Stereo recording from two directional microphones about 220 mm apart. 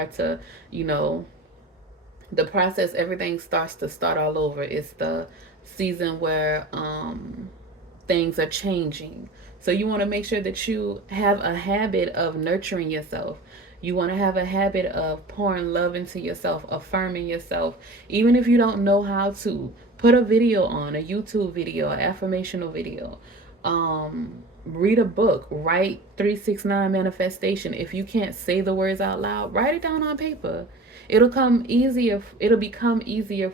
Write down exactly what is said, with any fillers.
to, you know, the process, everything starts to start all over. It's the season where um, things are changing. So you want to make sure that you have a habit of nurturing yourself. You want to have a habit of pouring love into yourself, affirming yourself. Even if you don't know how to, put a video on, a YouTube video, an affirmational video. Um, read a book, write three six nine manifestation. If you can't say the words out loud, write it down on paper. It'll come easier. It'll become easier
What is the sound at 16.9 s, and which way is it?
Speech, 45° right (ahead or behind).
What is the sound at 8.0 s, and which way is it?
Speech, 45° right (ahead or behind).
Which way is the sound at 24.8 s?
40° right (ahead or behind).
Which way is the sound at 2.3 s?
45° right (ahead or behind).